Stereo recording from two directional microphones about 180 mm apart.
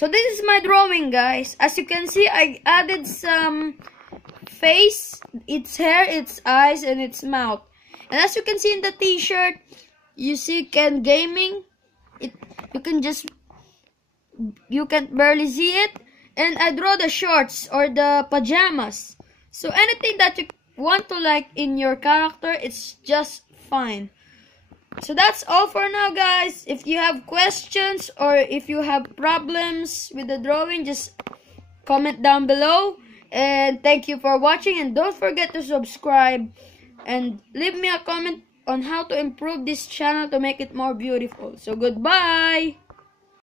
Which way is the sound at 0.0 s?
10° left (ahead or behind).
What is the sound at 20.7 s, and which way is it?
Speech, 15° left (ahead or behind).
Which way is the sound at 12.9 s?
15° left (ahead or behind).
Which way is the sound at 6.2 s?
15° left (ahead or behind).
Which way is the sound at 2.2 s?
10° left (ahead or behind).